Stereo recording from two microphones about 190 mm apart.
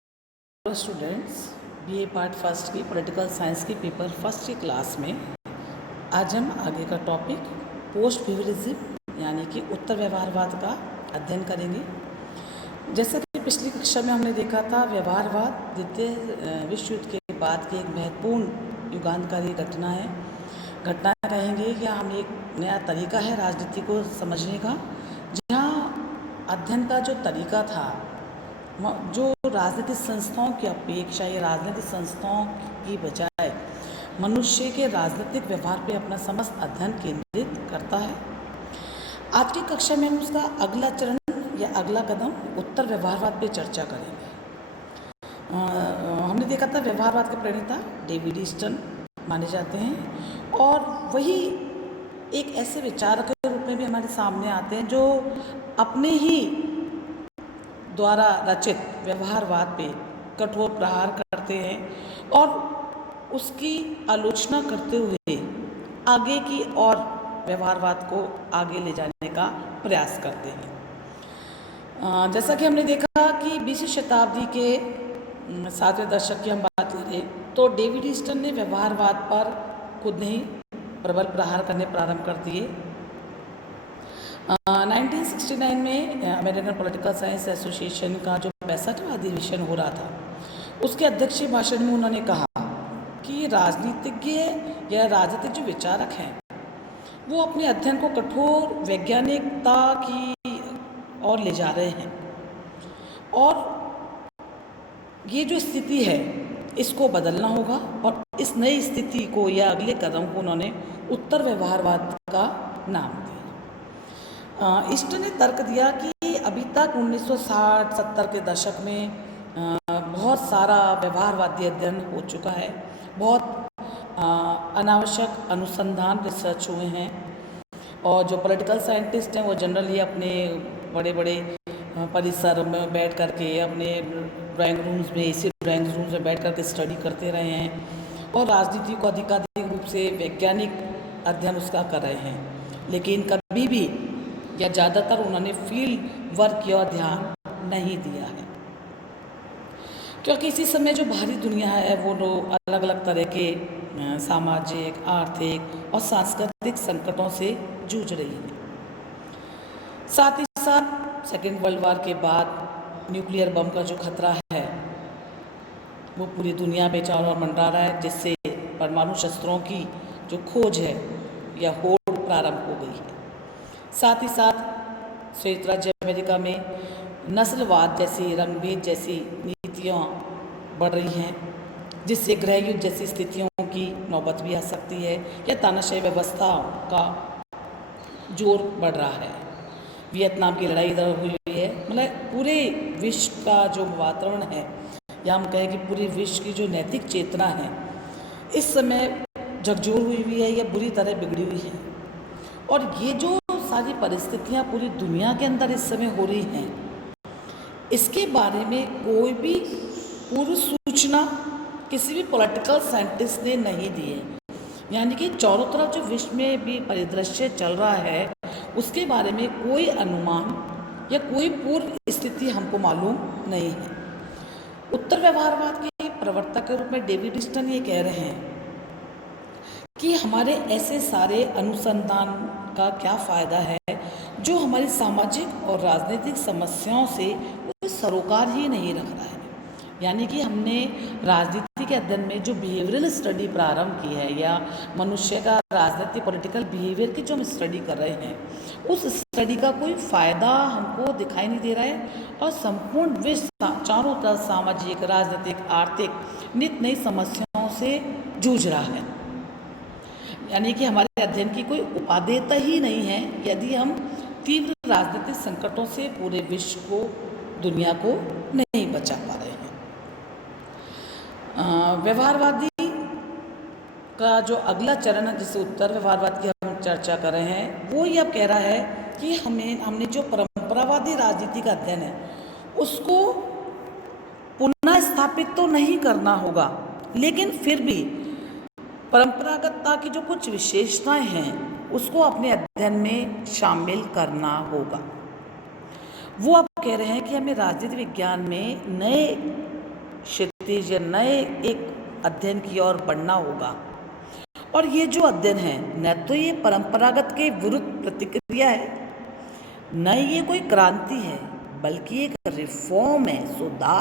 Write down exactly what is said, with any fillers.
Hello students, BA part first की political science की paper first की क्लास में आज हम आगे का टॉपिक पोस्ट फ्यूडलिज्म यानी कि उत्तर व्यवहारवाद का अध्ययन करेंगे। जैसा कि पिछली कक्षा में हमने देखा था, व्यवहारवाद द्वितीय विश्व युद्ध के बाद की एक महत्वपूर्ण युगांतकारी घटना है। घटना कहेंगे कि हम एक नया तरीका है राजनीति को समझने का, जहाँ अध्ययन का जो तरीका था, जो राजनीतिक संस्थाओं की अपेक्षा या राजनीतिक संस्थाओं की बजाय मनुष्य के राजनीतिक व्यवहार पे अपना समस्त अध्ययन केंद्रित करता है। आज की कक्षा में हम उसका अगला चरण या अगला कदम उत्तर व्यवहारवाद पे चर्चा करेंगे। आ, हमने देखा था व्यवहारवाद के प्रणेता डेविड ईस्टन माने जाते हैं और वही एक ऐसे विचारक के रूप में भी हमारे सामने आते हैं जो अपने ही द्वारा रचित व्यवहारवाद पे कठोर प्रहार करते हैं और उसकी आलोचना करते हुए आगे की और व्यवहारवाद को आगे ले जाने का प्रयास करते हैं। जैसा कि हमने देखा कि बीसवीं शताब्दी के सातवें दशक की हम बात करें तो डेविड ईस्टन ने व्यवहारवाद पर खुद ही प्रबल प्रहार करने प्रारंभ कर दिए। नाइनटीन सिक्सटी नाइन में अमेरिकन पॉलिटिकल साइंस एसोसिएशन का जो पैंसठवां अधिवेशन हो रहा था, उसके अध्यक्षीय भाषण में उन्होंने कहा कि राजनीतिज्ञ या राजनीतिक जो विचारक हैं वो अपने अध्ययन को कठोर वैज्ञानिकता की ओर ले जा रहे हैं और ये जो स्थिति है इसको बदलना होगा। और इस नई स्थिति को या अगले कदम को उन्होंने उत्तर व्यवहारवाद का नाम दिया। ईस्टन ने तर्क दिया कि अभी तक उन्नीस सौ साठ सत्तर के दशक में आ, बहुत सारा व्यवहारवादी अध्ययन हो चुका है, बहुत आ, अनावश्यक अनुसंधान रिसर्च हुए हैं और जो पॉलिटिकल साइंटिस्ट हैं वो जनरली अपने बड़े बड़े परिसर में बैठ करके अपने ड्राइंग रूम्स में इसी ड्राइंग रूम्स में बैठ करके स्टडी करते रहे हैं और राजनीति को अधिकाधिक रूप से वैज्ञानिक अध्ययन उसका कर रहे हैं, लेकिन कभी भी या ज़्यादातर उन्होंने फील्ड वर्क की ओर ध्यान नहीं दिया है, क्योंकि इसी समय जो बाहरी दुनिया है वो लोग अलग अलग तरह के सामाजिक, आर्थिक और सांस्कृतिक संकटों से जूझ रही है। साथ ही साथ सेकेंड वर्ल्ड वॉर के बाद न्यूक्लियर बम का जो खतरा है वो पूरी दुनिया में चारों ओर मंडरा रहा है, जिससे परमाणु शस्त्रों की जो खोज है या होड़ प्रारंभ हो गई है। साथ ही साथ संयुक्त राज्य अमेरिका में नस्लवाद जैसी, रंगभेद जैसी नीतियाँ बढ़ रही हैं, जिससे गृह युद्ध जैसी स्थितियों की नौबत भी आ सकती है या तानाशाही व्यवस्था का जोर बढ़ रहा है। वियतनाम की लड़ाई इधर हुई है, मतलब पूरे विश्व का जो वातावरण है या हम कहें कि पूरे विश्व की जो नैतिक चेतना है इस समय झकझोर हुई हुई है या बुरी तरह बिगड़ी हुई है। और ये जो सारी परिस्थितियाँ पूरी दुनिया के अंदर इस समय हो रही हैं, इसके बारे में कोई भी पूर्व सूचना किसी भी पॉलिटिकल साइंटिस्ट ने नहीं दी है। यानी कि चारों तरफ जो विश्व में भी परिदृश्य चल रहा है उसके बारे में कोई अनुमान या कोई पूर्व स्थिति हमको मालूम नहीं है। उत्तर व्यवहारवाद के प्रवर्तक के रूप में डेविड स्टर्न ये कह रहे हैं कि हमारे ऐसे सारे अनुसंधान का क्या फ़ायदा है जो हमारी सामाजिक और राजनीतिक समस्याओं से कोई सरोकार ही नहीं रख रहा है। यानी कि हमने राजनीति के अध्ययन में जो बिहेवियरल स्टडी प्रारंभ की है या मनुष्य का राजनीति पॉलिटिकल बिहेवियर की जो हम स्टडी कर रहे हैं उस स्टडी का कोई फ़ायदा हमको दिखाई नहीं दे रहा है। और संपूर्ण विश्व चारों तरफ सामाजिक, राजनीतिक, आर्थिक नित नई समस्याओं से जूझ रहा है। यानी कि हमारे अध्ययन की कोई उपादेयता ही नहीं है यदि हम तीव्र राजनीतिक संकटों से पूरे विश्व को, दुनिया को नहीं बचा पा रहे हैं। व्यवहारवादी का जो अगला चरण है जिसे उत्तर व्यवहारवाद की हम चर्चा कर रहे हैं वो ये अब कह रहा है कि हमें हमने जो परंपरावादी राजनीति का अध्ययन है उसको पुनः स्थापित तो नहीं करना होगा, लेकिन फिर भी परंपरागतता की जो कुछ विशेषताएं हैं उसको अपने अध्ययन में शामिल करना होगा। वो अब कह रहे हैं कि हमें राजनीति विज्ञान में नए क्षितिज या नए एक अध्ययन की ओर बढ़ना होगा। और ये जो अध्ययन है न तो ये परंपरागत के विरुद्ध प्रतिक्रिया है, न ये कोई क्रांति है, बल्कि एक रिफॉर्म है, सुधार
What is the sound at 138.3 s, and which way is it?
A woman's voice, 30° right (ahead or behind).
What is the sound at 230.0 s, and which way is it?
A woman's voice, 30° right (ahead or behind).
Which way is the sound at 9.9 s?
25° right (ahead or behind).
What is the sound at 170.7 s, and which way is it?
Speech, 30° right (ahead or behind).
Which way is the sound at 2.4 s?
45° right (ahead or behind).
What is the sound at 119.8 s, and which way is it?
Mantra, 25° right (ahead or behind).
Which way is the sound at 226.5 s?
30° right (ahead or behind).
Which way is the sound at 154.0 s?
30° right (ahead or behind).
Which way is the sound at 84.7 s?
25° right (ahead or behind).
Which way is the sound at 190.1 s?
30° right (ahead or behind).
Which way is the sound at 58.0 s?
25° right (ahead or behind).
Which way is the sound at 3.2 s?
25° right (ahead or behind).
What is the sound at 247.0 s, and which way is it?
A woman's voice, 20° right (ahead or behind).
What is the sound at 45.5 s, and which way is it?
A woman's voice, 30° right (ahead or behind).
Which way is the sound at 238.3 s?
25° right (ahead or behind).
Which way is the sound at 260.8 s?
25° right (ahead or behind).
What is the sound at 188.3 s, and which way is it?
A woman's voice, 30° right (ahead or behind).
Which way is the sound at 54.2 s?
25° right (ahead or behind).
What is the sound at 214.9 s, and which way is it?
A woman's voice, 30° right (ahead or behind).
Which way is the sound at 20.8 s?
30° right (ahead or behind).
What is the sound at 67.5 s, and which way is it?
A woman's voice, 25° right (ahead or behind).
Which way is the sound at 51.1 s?
25° right (ahead or behind).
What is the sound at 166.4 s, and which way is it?
A man's voice, 30° right (ahead or behind).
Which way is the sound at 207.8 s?
30° right (ahead or behind).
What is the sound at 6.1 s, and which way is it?
A woman's voice, 25° right (ahead or behind).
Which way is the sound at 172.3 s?
30° right (ahead or behind).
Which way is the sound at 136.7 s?
30° right (ahead or behind).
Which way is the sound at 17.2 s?
25° right (ahead or behind).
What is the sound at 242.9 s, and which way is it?
A woman's voice, 20° right (ahead or behind).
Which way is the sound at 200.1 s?
30° right (ahead or behind).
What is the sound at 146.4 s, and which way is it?
A woman's voice, 25° right (ahead or behind).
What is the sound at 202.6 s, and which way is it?
Speech, 25° right (ahead or behind).